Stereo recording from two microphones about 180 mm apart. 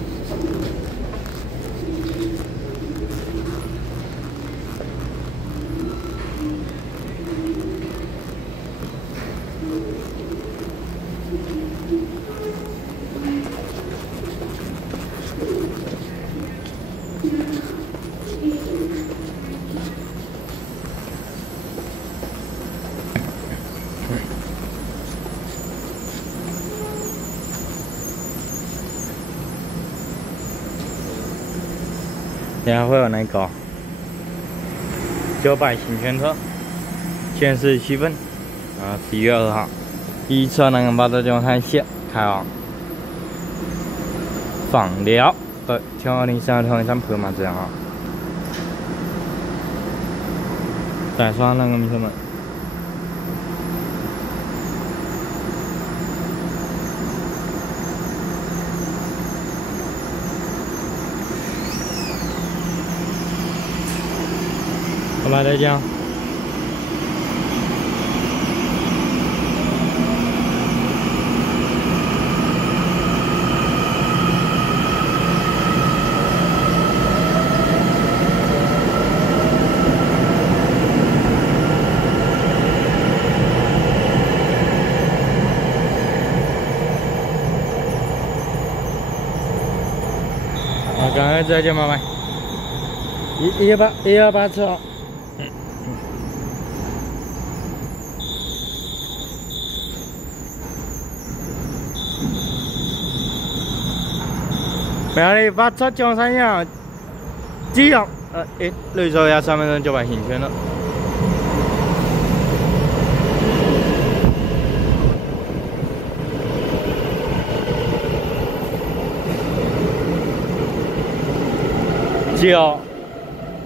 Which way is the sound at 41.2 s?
5° left (ahead or behind).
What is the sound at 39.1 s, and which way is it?
Speech, centre (ahead or behind).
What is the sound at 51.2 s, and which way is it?
Speech, 30° left (ahead or behind).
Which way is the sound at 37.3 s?
Centre (ahead or behind).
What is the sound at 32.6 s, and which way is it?
Speech, 5° left (ahead or behind).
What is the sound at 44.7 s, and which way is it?
Speech, 5° left (ahead or behind).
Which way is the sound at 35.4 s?
10° left (ahead or behind).